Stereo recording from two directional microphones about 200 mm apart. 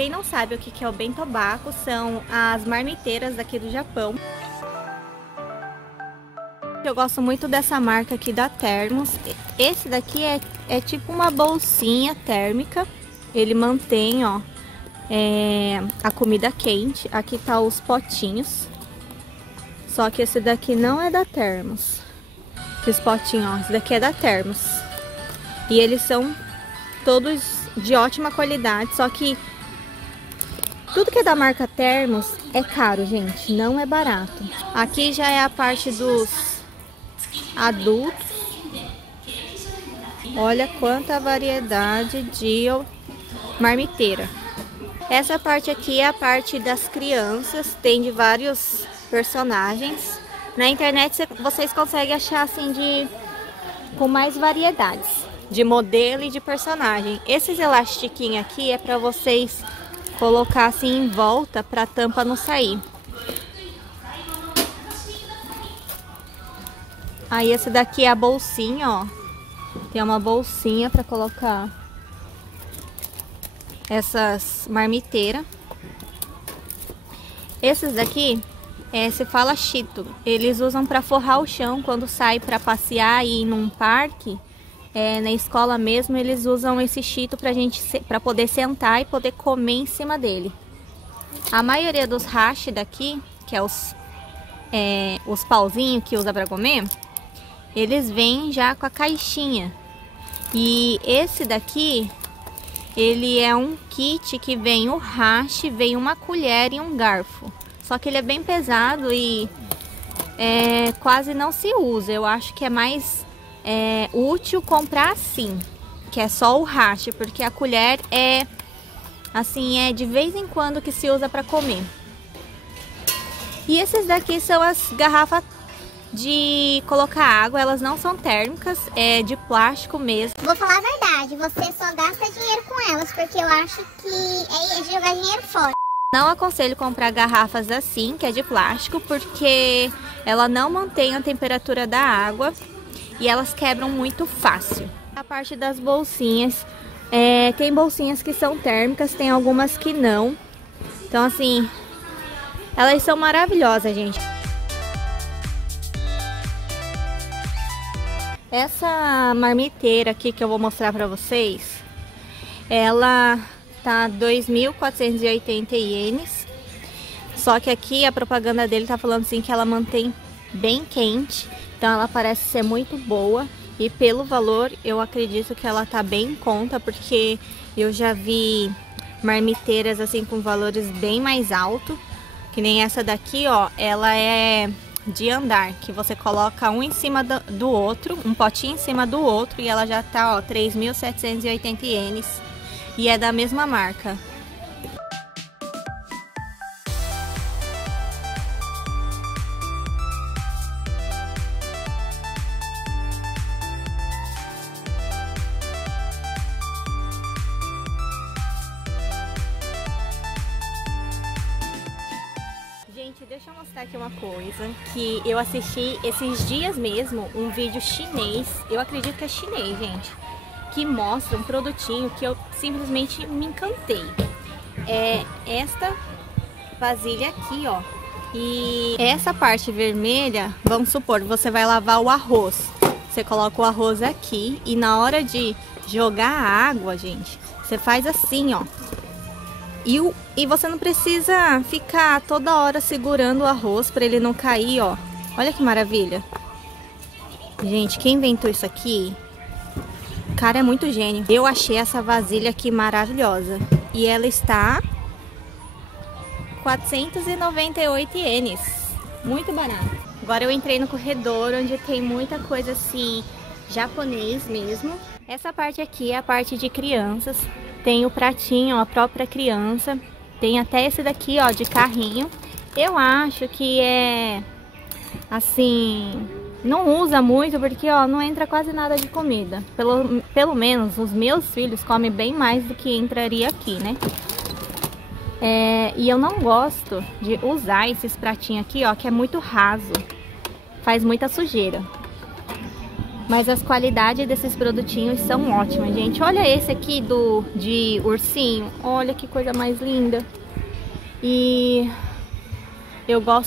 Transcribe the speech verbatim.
Quem não sabe o que é o bentobako, são as marmiteiras daqui do Japão. Eu gosto muito dessa marca aqui da Thermos. Esse daqui é, é tipo uma bolsinha térmica. Ele mantém, ó, é, a comida quente. Aqui tá os potinhos. Só que esse daqui não é da Thermos. Esse potinho, ó, esse daqui é da Thermos. E eles são todos de ótima qualidade, só que tudo que é da marca Thermos é caro, gente, não é barato. Aqui já é a parte dos adultos. Olha quanta variedade de marmiteira. Essa parte aqui é a parte das crianças, tem de vários personagens. Na internet vocês conseguem achar assim de com mais variedades de modelo e de personagem. Esses elastiquinhos aqui é para vocês colocar assim em volta para a tampa não sair. Aí esse daqui é a bolsinha, ó. Tem uma bolsinha para colocar essas marmiteiras. Esses daqui é, se fala Cheeto. Eles usam para forrar o chão quando sai para passear e ir num parque. É, na escola mesmo eles usam esse Cheeto pra gente, pra poder sentar e poder comer em cima dele. A maioria dos hashi daqui, que é os, é, os pauzinhos que usa pra comer, eles vêm já com a caixinha. E esse daqui, ele é um kit que vem o hashi, vem uma colher e um garfo. Só que ele é bem pesado e é, quase não se usa. Eu acho que é mais É útil comprar assim, que é só o hashi, porque a colher é assim, é de vez em quando que se usa para comer. E esses daqui são as garrafas de colocar água, elas não são térmicas, é de plástico mesmo. Vou falar a verdade, você só gasta dinheiro com elas, porque eu acho que é de jogar dinheiro fora. Não aconselho comprar garrafas assim, que é de plástico, porque ela não mantém a temperatura da água. E elas quebram muito fácil. A parte das bolsinhas, é, tem bolsinhas que são térmicas, tem algumas que não. Então assim, elas são maravilhosas, gente. Essa marmiteira aqui que eu vou mostrar pra vocês, ela tá dois mil quatrocentos e oitenta ienes. Só que aqui a propaganda dele tá falando assim que ela mantém bem quente, então ela parece ser muito boa. E pelo valor eu acredito que ela tá bem em conta, porque eu já vi marmiteiras assim com valores bem mais altos. Que nem essa daqui, ó, ela é de andar, que você coloca um em cima do outro, um potinho em cima do outro, e ela já tá, ó, três mil setecentos e oitenta ienes, e é da mesma marca. Gente, deixa eu mostrar aqui uma coisa que eu assisti esses dias mesmo, um vídeo chinês, eu acredito que é chinês, gente, que mostra um produtinho que eu simplesmente me encantei. É esta vasilha aqui, ó, e essa parte vermelha, vamos supor, você vai lavar o arroz, você coloca o arroz aqui e na hora de jogar a água, gente, você faz assim, ó. E, o, e você não precisa ficar toda hora segurando o arroz para ele não cair, ó. Olha que maravilha. Gente, quem inventou isso aqui, o cara é muito gênio. Eu achei essa vasilha aqui maravilhosa. E ela está quatrocentos e noventa e oito ienes. Muito barato. Agora eu entrei no corredor onde tem muita coisa assim, japonês mesmo. Essa parte aqui é a parte de crianças. Tem o pratinho, ó, a própria criança. Tem até esse daqui, ó, de carrinho. Eu acho que é, assim, não usa muito porque, ó, não entra quase nada de comida. Pelo, pelo menos os meus filhos comem bem mais do que entraria aqui, né? É, e eu não gosto de usar esses pratinhos aqui, ó, que é muito raso. Faz muita sujeira. Mas as qualidades desses produtinhos são ótimas, gente. Olha esse aqui do, de ursinho. Olha que coisa mais linda. E eu gosto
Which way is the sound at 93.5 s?
Centre (ahead or behind).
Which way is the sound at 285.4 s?
15° left (ahead or behind).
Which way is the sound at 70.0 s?
Centre (ahead or behind).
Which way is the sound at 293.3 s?
25° left (ahead or behind).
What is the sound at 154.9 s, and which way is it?
Music, centre (ahead or behind).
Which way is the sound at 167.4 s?
5° right (ahead or behind).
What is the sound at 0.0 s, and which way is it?
A woman's voice, centre (ahead or behind).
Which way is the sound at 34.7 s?
5° left (ahead or behind).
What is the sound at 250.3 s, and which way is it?
A woman's voice, 5° right (ahead or behind).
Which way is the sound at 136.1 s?
Centre (ahead or behind).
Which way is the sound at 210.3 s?
Centre (ahead or behind).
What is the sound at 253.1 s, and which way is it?
A woman's voice, 20° right (ahead or behind).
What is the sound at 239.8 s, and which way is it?
A woman's voice, 5° right (ahead or behind).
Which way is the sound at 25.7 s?
Centre (ahead or behind).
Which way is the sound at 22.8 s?
5° left (ahead or behind).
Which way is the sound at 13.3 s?
10° left (ahead or behind).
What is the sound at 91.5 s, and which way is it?
A woman's voice, 10° left (ahead or behind).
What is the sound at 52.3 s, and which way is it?
A woman's voice, 15° left (ahead or behind).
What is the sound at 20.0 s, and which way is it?
A woman's voice, 5° left (ahead or behind).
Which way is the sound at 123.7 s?
15° left (ahead or behind).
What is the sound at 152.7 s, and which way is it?
A woman's voice, centre (ahead or behind).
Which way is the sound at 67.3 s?
10° left (ahead or behind).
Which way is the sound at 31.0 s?
10° left (ahead or behind).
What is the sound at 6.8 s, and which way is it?
A woman's voice, centre (ahead or behind).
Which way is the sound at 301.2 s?
15° left (ahead or behind).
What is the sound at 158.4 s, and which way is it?
A woman's voice, 20° left (ahead or behind).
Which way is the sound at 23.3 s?
5° left (ahead or behind).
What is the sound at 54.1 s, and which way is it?
A woman's voice, 25° left (ahead or behind).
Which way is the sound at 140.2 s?
Centre (ahead or behind).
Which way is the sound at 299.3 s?
15° left (ahead or behind).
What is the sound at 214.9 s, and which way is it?
Speech, 5° left (ahead or behind).